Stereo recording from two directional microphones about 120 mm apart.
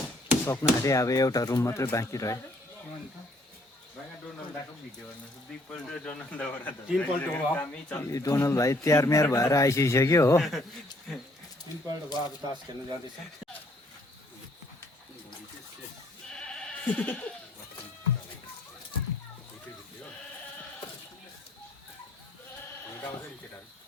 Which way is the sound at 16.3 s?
5° left (ahead or behind).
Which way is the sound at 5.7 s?
10° left (ahead or behind).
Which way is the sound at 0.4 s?
25° left (ahead or behind).